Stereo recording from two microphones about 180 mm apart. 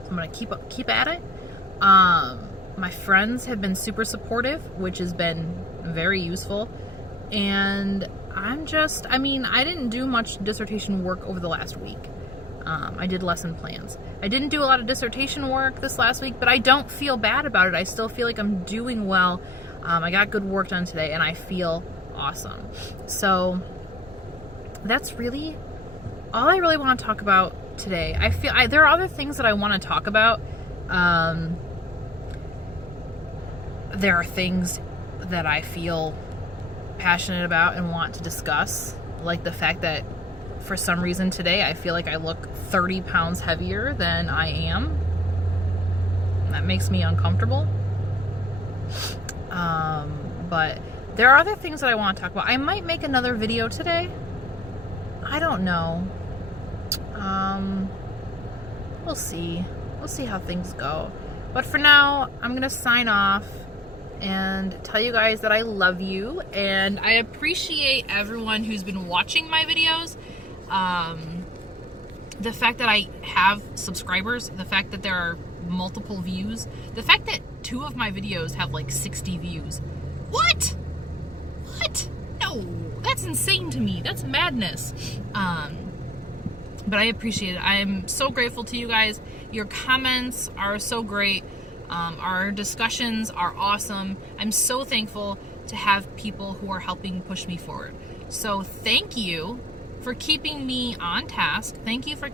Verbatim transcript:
I'm gonna keep up, keep at it. Um, my friends have been super supportive, which has been very useful. And I'm just, I mean, I didn't do much dissertation work over the last week. Um, I did lesson plans. I didn't do a lot of dissertation work this last week, but I don't feel bad about it. I still feel like I'm doing well. Um, I got good work done today, and I feel awesome. So that's really all I really want to talk about today. I feel I, there are other things that I want to talk about. Um, there are things that I feel passionate about and want to discuss, like the fact that for some reason today I feel like I look thirty pounds heavier than I am. That makes me uncomfortable. Um, but there are other things that I want to talk about. I might make another video today. I don't know. Um, we'll see. We'll see how things go. But for now, I'm going to sign off and tell you guys that I love you, and I appreciate everyone who's been watching my videos. Um, the fact that I have subscribers, the fact that there are multiple views, the fact that two of my videos have like sixty views. What? What? No, that's insane to me. That's madness. Um, but I appreciate it. I'm so grateful to you guys. Your comments are so great. Um, our discussions are awesome. I'm so thankful to have people who are helping push me forward. So thank you for keeping me on task. Thank you for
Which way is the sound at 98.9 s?
5° right (ahead or behind).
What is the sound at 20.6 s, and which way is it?
Speech, 10° right (ahead or behind).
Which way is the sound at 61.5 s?
15° right (ahead or behind).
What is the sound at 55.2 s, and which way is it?
Speech, 15° right (ahead or behind).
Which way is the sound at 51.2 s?
15° right (ahead or behind).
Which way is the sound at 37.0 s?
10° right (ahead or behind).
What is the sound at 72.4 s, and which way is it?
A woman's voice, centre (ahead or behind).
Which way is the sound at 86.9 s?
5° right (ahead or behind).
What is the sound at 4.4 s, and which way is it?
Speech, 15° right (ahead or behind).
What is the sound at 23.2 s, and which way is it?
Speech, 15° right (ahead or behind).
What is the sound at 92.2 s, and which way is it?
A woman's voice, centre (ahead or behind).